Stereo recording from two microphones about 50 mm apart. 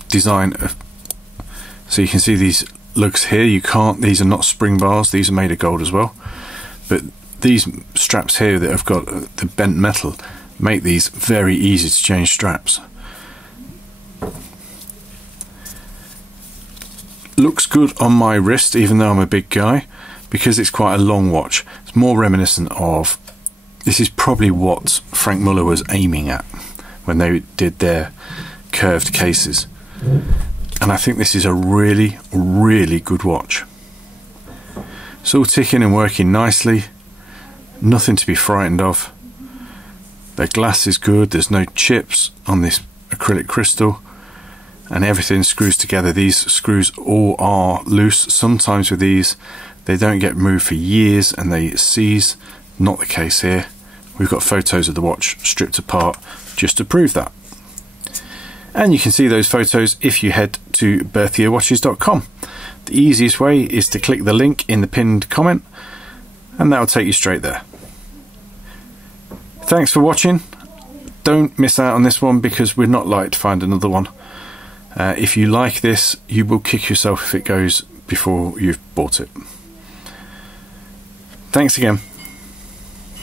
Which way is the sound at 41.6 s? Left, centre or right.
Centre.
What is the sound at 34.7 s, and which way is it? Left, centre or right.
Speech, centre.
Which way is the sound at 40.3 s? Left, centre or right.
Centre.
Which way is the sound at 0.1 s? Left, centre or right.
Centre.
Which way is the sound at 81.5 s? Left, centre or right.
Centre.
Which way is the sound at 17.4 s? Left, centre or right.
Centre.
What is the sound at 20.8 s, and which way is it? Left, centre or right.
Speech, centre.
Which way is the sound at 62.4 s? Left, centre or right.
Centre.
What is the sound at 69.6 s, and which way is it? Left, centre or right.
Speech, centre.